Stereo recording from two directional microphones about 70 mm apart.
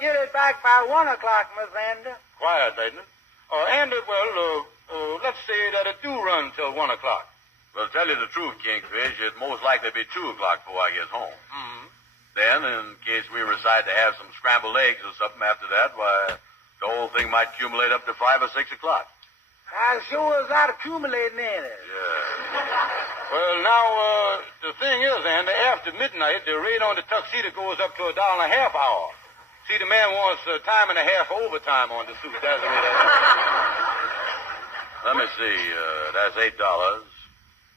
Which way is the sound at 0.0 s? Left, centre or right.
Left.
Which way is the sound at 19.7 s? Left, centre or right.
Left.